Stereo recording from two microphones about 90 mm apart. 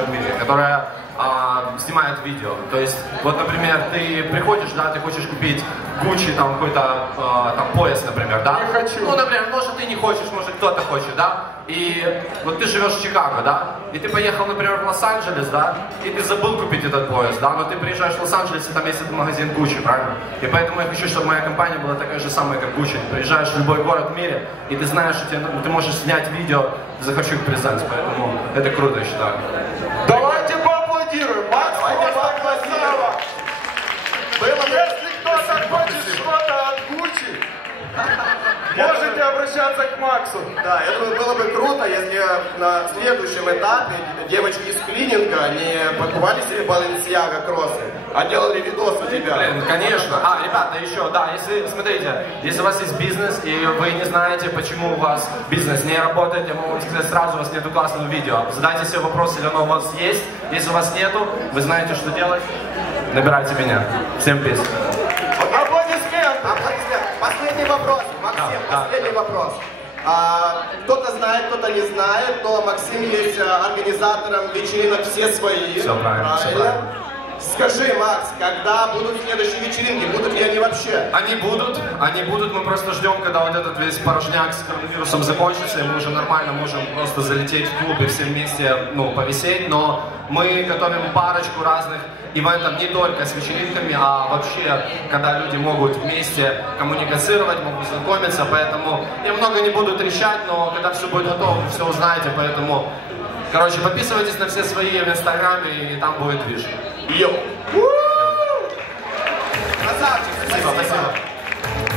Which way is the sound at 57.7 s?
15° right (ahead or behind).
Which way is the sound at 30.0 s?
15° right (ahead or behind).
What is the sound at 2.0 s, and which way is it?
A man's voice, 20° right (ahead or behind).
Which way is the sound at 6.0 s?
15° right (ahead or behind).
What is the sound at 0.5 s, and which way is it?
A man's voice, 15° right (ahead or behind).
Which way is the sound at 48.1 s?
15° right (ahead or behind).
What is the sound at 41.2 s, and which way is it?
A man's voice, 15° right (ahead or behind).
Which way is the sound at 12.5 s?
15° right (ahead or behind).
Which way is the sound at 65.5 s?
15° right (ahead or behind).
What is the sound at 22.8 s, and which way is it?
A man's voice, 15° right (ahead or behind).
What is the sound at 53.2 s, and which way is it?
A man's voice, 15° right (ahead or behind).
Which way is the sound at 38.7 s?
15° right (ahead or behind).